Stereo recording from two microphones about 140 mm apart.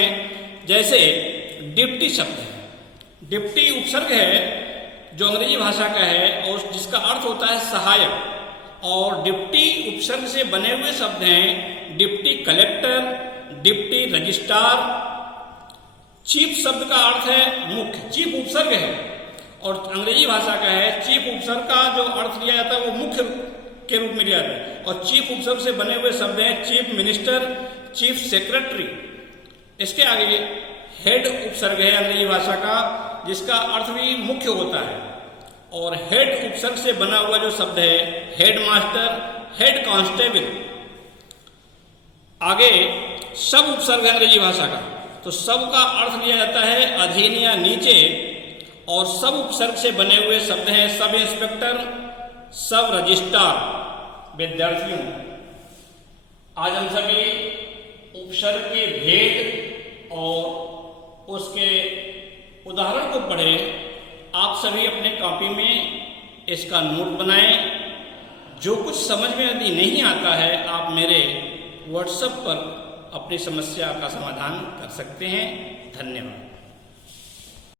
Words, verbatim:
जैसे डिप्टी शब्द है, डिप्टी उपसर्ग है जो अंग्रेजी भाषा का है और जिसका अर्थ होता है सहायक, और डिप्टी उपसर्ग से बने हुए शब्द हैं deputy collector, deputy registrar. Chief शब्द का अर्थ है मुख्य, चीफ उपसर्ग है और अंग्रेजी भाषा का है। चीफ उपसर्ग का जो अर्थ लिया जाता है वो मुख्य के रूप में लिया जाता है, और चीफ उपसर्ग से बने हुए शब्द हैं चीफ मिनिस्टर, चीफ सेक्रेटरी। इसके आगे हेड उपसर्ग है अंग्रेजी भाषा का, जिसका अर्थ भी मुख्य होता है, और हेड उपसर्ग से बना हुआ जो शब्द है हेड मास्टर, हेड कांस्टेबल। आगे सब उपसर्ग है अंग्रेजी भाषा का, तो सब का अर्थ लिया जाता है अधीन या नीचे, और सब उपसर्ग से बने हुए शब्द हैं सब इंस्पेक्टर, सब रजिस्ट्रार। विद्यार्थियों, आज हम सभी उपसर्ग के भेद और उसके उदाहरण को पढ़े। आप सभी अपने कॉपी में इसका नोट बनाएं। जो कुछ समझ में यदि नहीं आता है आप मेरे व्हाट्सएप पर अपनी समस्या का समाधान कर सकते हैं। धन्यवाद।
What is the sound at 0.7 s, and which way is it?
A man's voice, 30° right (ahead or behind).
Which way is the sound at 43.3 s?
40° right (ahead or behind).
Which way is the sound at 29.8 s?
30° right (ahead or behind).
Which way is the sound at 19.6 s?
35° right (ahead or behind).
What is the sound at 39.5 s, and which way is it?
A man's voice, 35° right (ahead or behind).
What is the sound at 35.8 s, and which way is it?
A man's voice, 40° right (ahead or behind).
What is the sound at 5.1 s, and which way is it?
A man's voice, 35° right (ahead or behind).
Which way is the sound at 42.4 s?
25° right (ahead or behind).